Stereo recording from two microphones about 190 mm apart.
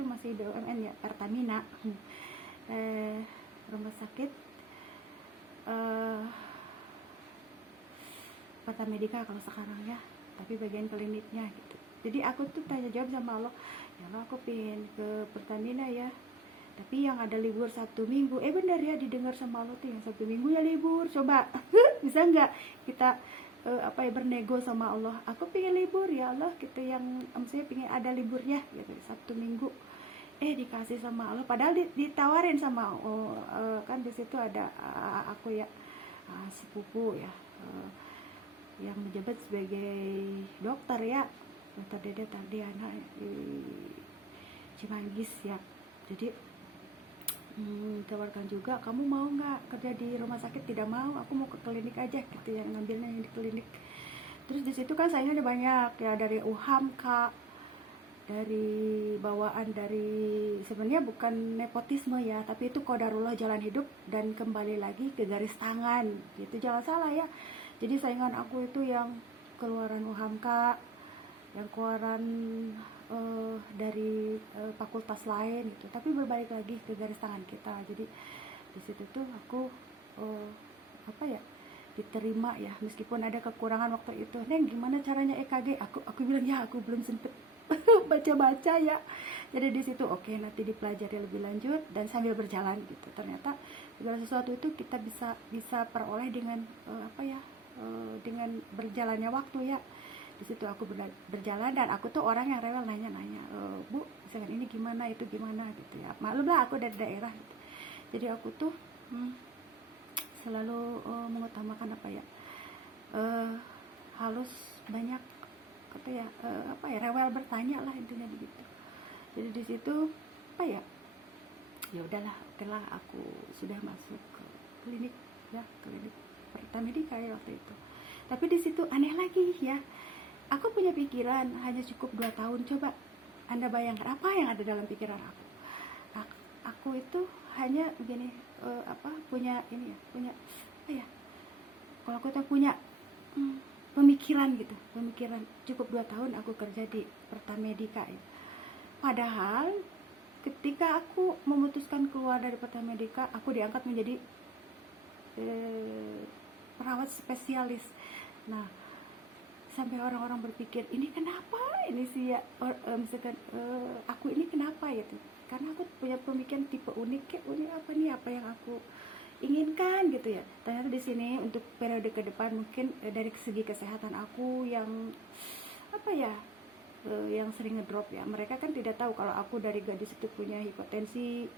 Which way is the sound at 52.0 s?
35° right (ahead or behind).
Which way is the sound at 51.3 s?
55° right (ahead or behind).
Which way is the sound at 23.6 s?
30° right (ahead or behind).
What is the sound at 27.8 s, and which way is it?
Speech, 30° right (ahead or behind).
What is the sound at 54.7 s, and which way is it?
Speech, 25° right (ahead or behind).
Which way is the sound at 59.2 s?
30° right (ahead or behind).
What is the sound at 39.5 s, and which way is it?
A woman's voice, 35° right (ahead or behind).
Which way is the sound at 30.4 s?
30° right (ahead or behind).